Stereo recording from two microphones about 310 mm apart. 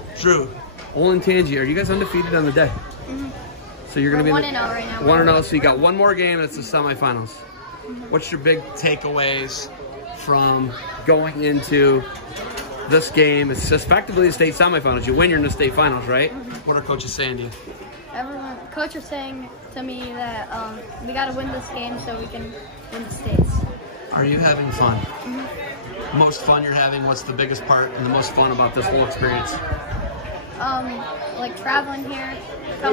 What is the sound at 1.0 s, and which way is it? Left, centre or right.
Speech, left.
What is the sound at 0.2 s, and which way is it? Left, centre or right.
Speech, centre.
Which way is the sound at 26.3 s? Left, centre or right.
Left.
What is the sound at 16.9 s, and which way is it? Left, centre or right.
Speech, centre.